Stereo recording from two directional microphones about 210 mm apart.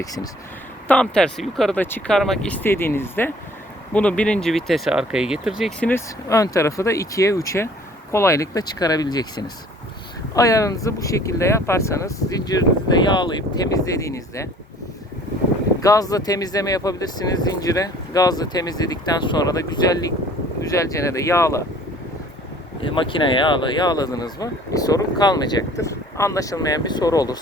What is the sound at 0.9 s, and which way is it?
Speech, 5° left (ahead or behind).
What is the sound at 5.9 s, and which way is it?
Speech, 15° left (ahead or behind).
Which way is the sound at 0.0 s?
15° left (ahead or behind).